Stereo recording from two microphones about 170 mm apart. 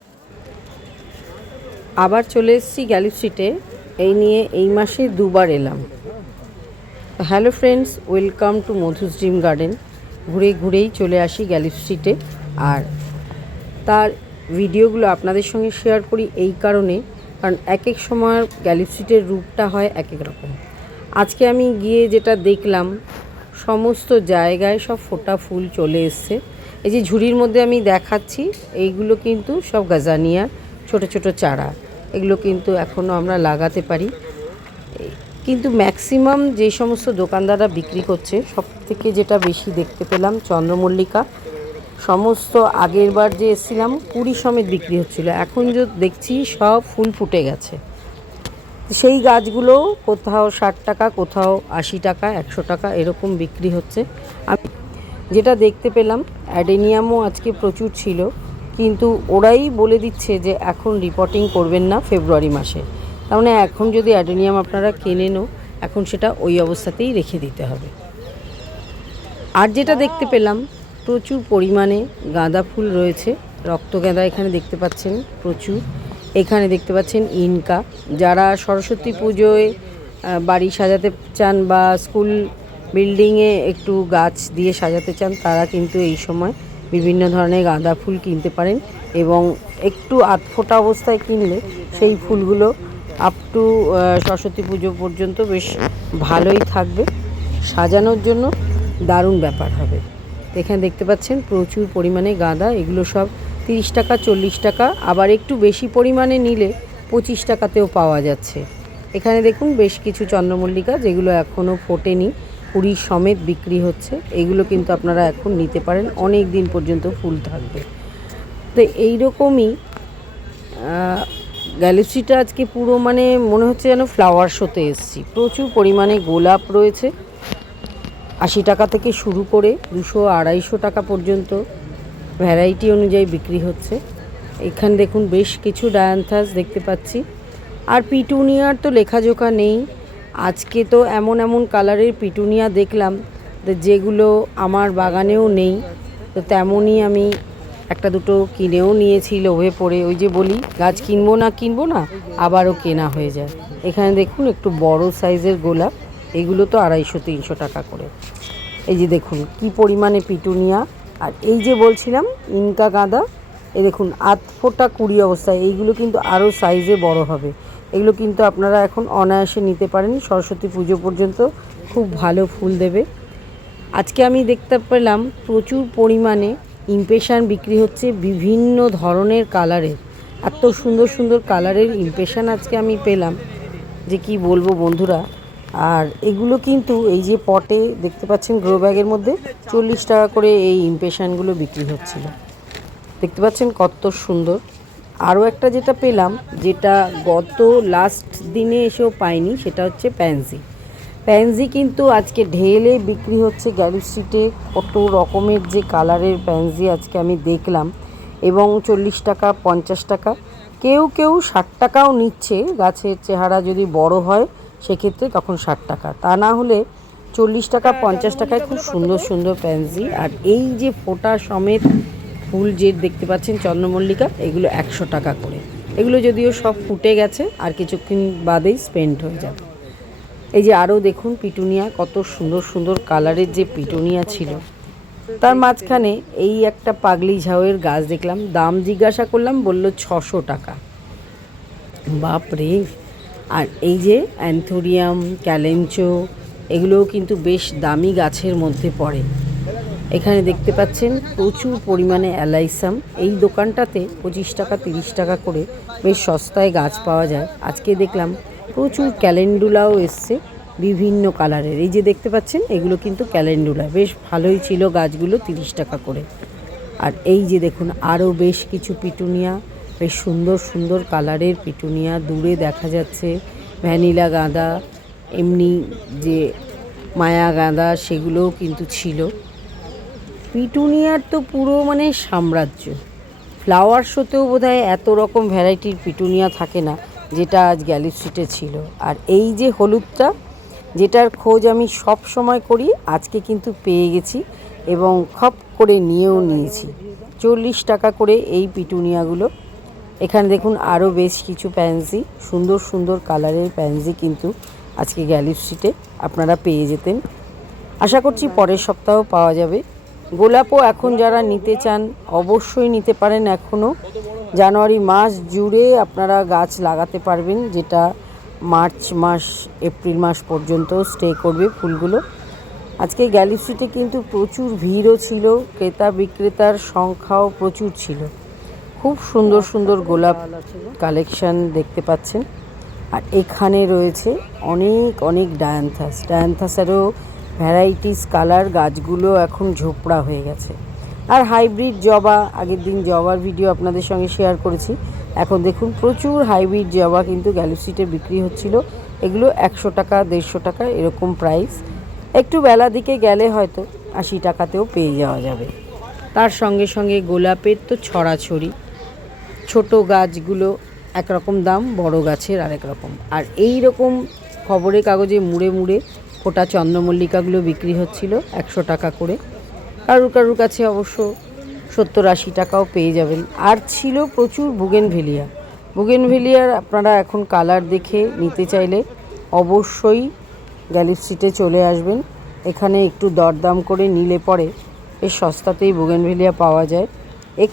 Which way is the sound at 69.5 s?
5° right (ahead or behind).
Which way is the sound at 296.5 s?
15° right (ahead or behind).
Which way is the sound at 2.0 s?
5° right (ahead or behind).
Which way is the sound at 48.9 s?
15° right (ahead or behind).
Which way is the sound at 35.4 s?
Centre (ahead or behind).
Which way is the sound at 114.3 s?
5° right (ahead or behind).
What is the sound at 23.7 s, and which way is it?
A woman's voice, 10° right (ahead or behind).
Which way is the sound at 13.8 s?
10° right (ahead or behind).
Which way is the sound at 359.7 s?
Centre (ahead or behind).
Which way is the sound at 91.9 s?
15° right (ahead or behind).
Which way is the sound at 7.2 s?
5° right (ahead or behind).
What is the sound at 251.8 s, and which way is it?
Speech, 10° right (ahead or behind).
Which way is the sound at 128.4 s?
10° right (ahead or behind).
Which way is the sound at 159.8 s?
15° right (ahead or behind).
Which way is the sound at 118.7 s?
10° right (ahead or behind).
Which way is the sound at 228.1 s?
10° right (ahead or behind).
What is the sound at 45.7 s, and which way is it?
Speech, 5° right (ahead or behind).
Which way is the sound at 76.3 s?
Centre (ahead or behind).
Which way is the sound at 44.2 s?
15° right (ahead or behind).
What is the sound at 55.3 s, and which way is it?
Speech, 10° right (ahead or behind).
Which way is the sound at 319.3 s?
15° right (ahead or behind).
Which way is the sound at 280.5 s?
10° right (ahead or behind).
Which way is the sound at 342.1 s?
15° right (ahead or behind).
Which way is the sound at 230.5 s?
10° right (ahead or behind).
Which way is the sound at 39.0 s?
25° right (ahead or behind).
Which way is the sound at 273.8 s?
10° right (ahead or behind).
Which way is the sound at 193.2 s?
10° right (ahead or behind).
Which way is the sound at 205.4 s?
15° right (ahead or behind).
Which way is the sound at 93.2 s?
10° right (ahead or behind).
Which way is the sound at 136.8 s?
10° right (ahead or behind).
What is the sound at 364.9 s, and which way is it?
Speech, 5° right (ahead or behind).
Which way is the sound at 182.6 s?
10° right (ahead or behind).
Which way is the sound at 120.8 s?
5° right (ahead or behind).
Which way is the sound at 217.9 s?
10° right (ahead or behind).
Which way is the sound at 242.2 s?
10° right (ahead or behind).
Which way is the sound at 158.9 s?
10° right (ahead or behind).